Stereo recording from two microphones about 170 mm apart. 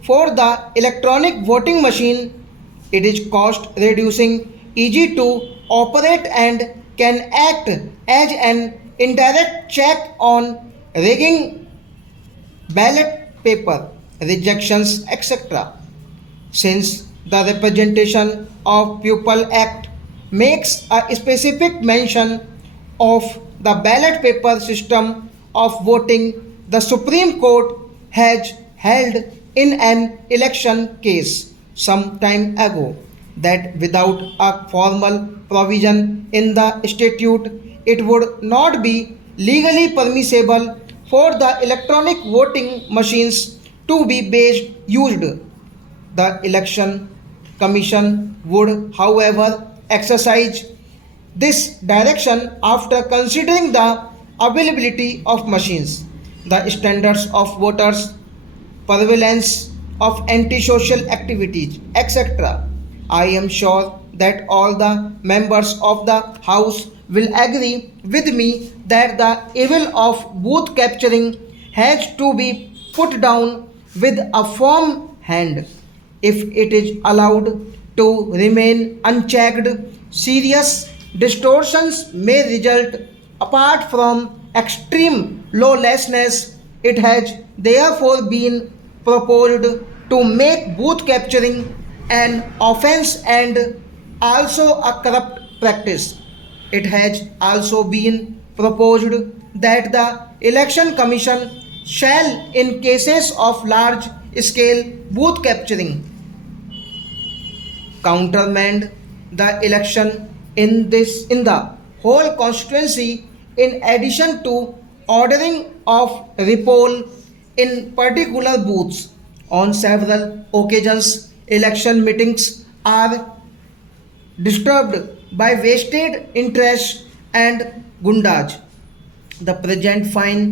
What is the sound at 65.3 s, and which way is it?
A woman's voice, 45° right (ahead or behind).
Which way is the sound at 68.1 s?
50° right (ahead or behind).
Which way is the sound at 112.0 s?
45° right (ahead or behind).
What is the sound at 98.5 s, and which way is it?
A man's voice, 35° right (ahead or behind).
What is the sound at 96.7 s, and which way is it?
A woman's voice, 50° right (ahead or behind).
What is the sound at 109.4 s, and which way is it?
Speech, 50° right (ahead or behind).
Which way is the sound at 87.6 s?
40° right (ahead or behind).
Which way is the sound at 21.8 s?
40° right (ahead or behind).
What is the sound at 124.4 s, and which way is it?
Speech, 35° right (ahead or behind).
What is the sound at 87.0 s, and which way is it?
Speech, 30° right (ahead or behind).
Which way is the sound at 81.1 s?
30° right (ahead or behind).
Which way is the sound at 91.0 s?
40° right (ahead or behind).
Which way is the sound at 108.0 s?
40° right (ahead or behind).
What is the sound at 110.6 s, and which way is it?
Speech, 30° right (ahead or behind).